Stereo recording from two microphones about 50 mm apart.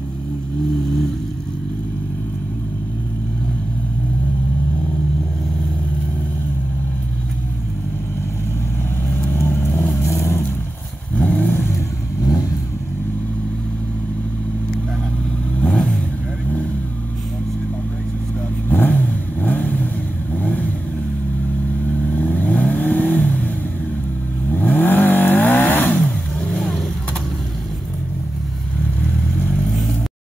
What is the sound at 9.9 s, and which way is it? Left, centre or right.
Vehicle, left.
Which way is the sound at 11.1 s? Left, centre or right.
Left.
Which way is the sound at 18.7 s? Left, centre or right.
Left.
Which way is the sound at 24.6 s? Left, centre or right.
Left.